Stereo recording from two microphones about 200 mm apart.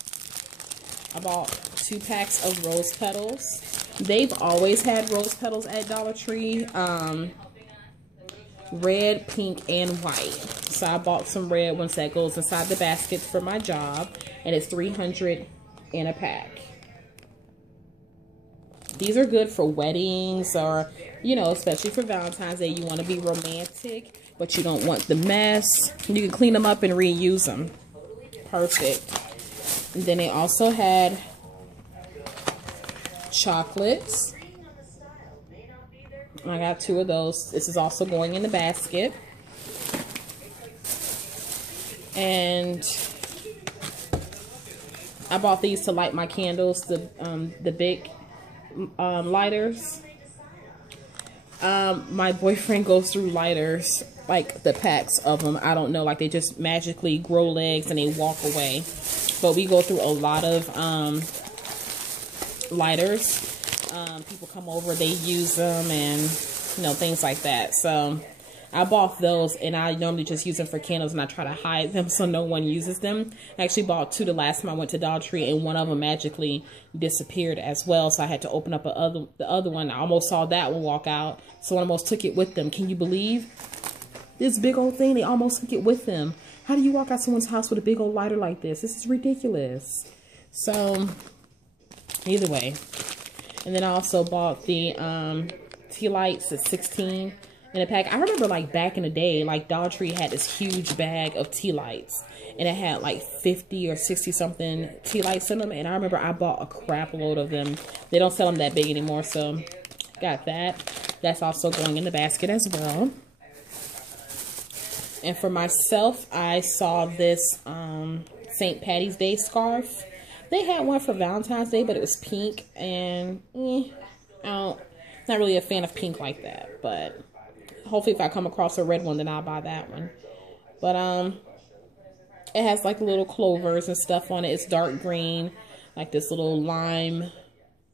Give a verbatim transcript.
I bought two packs of rose petals. They've always had rose petals at Dollar Tree. Um, red, pink, and white. So I bought some red ones that goes inside the baskets for my job. And it's three hundred in a pack. These are good for weddings or, you know, especially for Valentine's Day. You want to be romantic, but you don't want the mess. You can clean them up and reuse them. Perfect. And then they also had chocolates. I got two of those. This is also going in the basket. And I bought these to light my candles, the um, the big um, lighters. Um, my boyfriend goes through lighters, like the packs of them. I don't know, like they just magically grow legs and they walk away. But we go through a lot of um, lighters. Um, people come over, they use them, and you know, things like that. So I bought those, and I normally just use them for candles, and I try to hide them so no one uses them. I actually bought two the last time I went to Dollar Tree, and one of them magically disappeared as well. So I had to open up a other, the other one. I almost saw that one walk out, so I almost took it with them. Can you believe this big old thing? They almost took it with them. How do you walk out someone's house with a big old lighter like this? This is ridiculous. So either way. And then I also bought the um, tea lights at sixteen in a pack. I remember like back in the day, like Dollar Tree had this huge bag of tea lights. And it had like fifty or sixty something tea lights in them. And I remember I bought a crap load of them. They don't sell them that big anymore. So got that. That's also going in the basket as well. And for myself, I saw this um, Saint Patty's Day scarf. They had one for Valentine's Day, but it was pink. And eh, I don't, not really a fan of pink like that. But hopefully if I come across a red one, then I'll buy that one. But um, it has like little clovers and stuff on it. It's dark green, like this little lime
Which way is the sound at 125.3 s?
40° left (ahead or behind).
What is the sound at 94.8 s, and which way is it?
Speech, 45° left (ahead or behind).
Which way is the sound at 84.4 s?
15° left (ahead or behind).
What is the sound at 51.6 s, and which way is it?
Speech, 10° left (ahead or behind).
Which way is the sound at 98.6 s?
10° left (ahead or behind).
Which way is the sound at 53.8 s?
10° left (ahead or behind).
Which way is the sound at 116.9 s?
10° left (ahead or behind).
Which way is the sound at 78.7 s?
40° left (ahead or behind).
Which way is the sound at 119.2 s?
40° left (ahead or behind).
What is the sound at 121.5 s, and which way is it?
Speech, 45° left (ahead or behind).